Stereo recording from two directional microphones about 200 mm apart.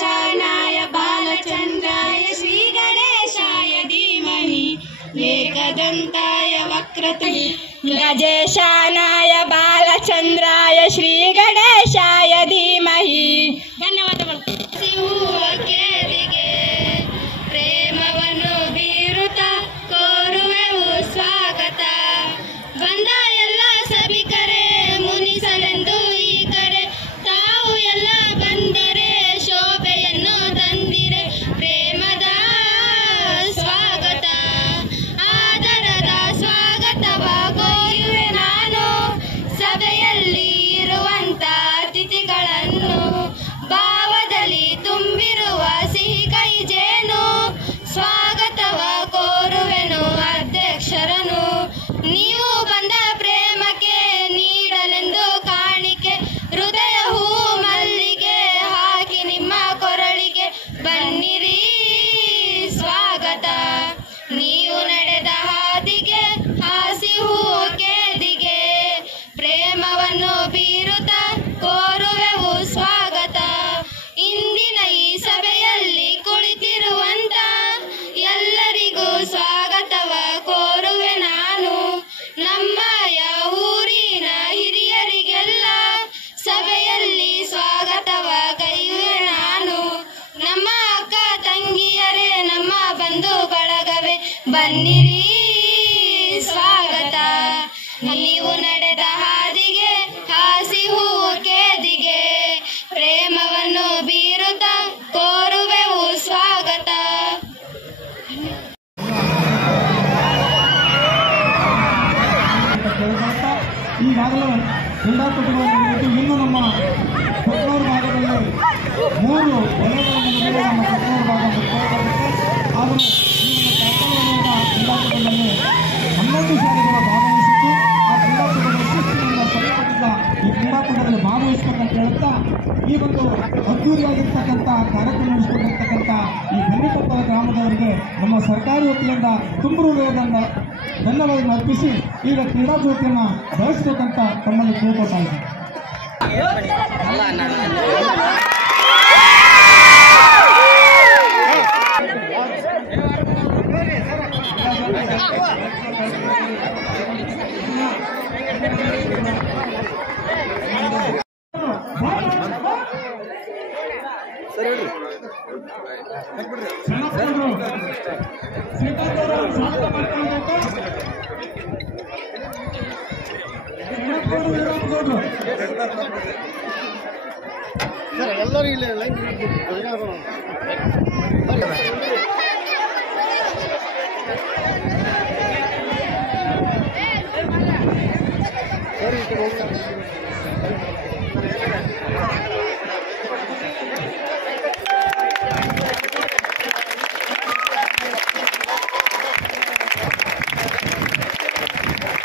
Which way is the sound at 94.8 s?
90° left.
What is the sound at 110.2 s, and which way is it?
Vehicle, centre (ahead or behind).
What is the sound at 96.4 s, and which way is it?
Child singing, 45° left (ahead or behind).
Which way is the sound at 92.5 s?
45° left (ahead or behind).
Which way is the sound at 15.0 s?
30° left (ahead or behind).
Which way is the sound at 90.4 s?
40° left (ahead or behind).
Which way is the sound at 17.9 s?
40° left (ahead or behind).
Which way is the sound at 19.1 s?
35° left (ahead or behind).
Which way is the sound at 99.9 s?
40° left (ahead or behind).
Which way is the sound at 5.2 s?
30° left (ahead or behind).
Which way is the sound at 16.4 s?
85° left.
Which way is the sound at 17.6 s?
40° left (ahead or behind).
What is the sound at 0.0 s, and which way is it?
Child singing, 15° left (ahead or behind).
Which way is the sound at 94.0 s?
90° left.